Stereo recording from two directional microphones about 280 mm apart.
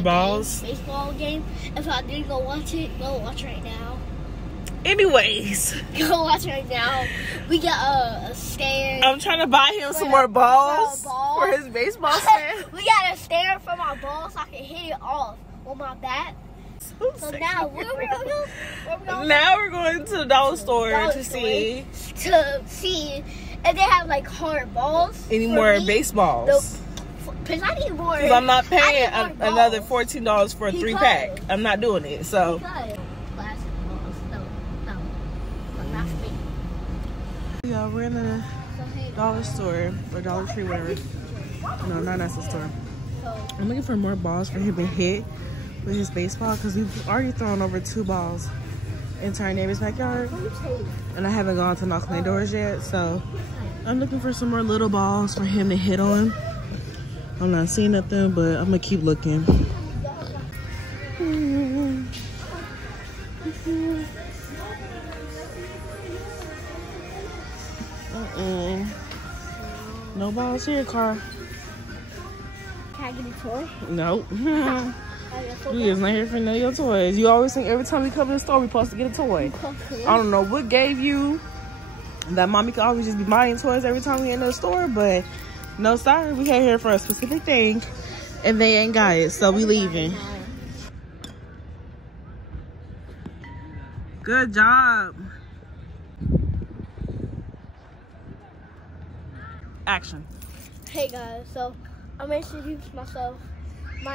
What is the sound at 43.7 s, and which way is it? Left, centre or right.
Speech, centre.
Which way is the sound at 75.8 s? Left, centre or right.
Centre.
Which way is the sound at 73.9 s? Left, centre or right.
Centre.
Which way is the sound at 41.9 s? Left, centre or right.
Centre.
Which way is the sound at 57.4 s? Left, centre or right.
Left.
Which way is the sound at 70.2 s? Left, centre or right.
Centre.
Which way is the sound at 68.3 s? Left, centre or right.
Centre.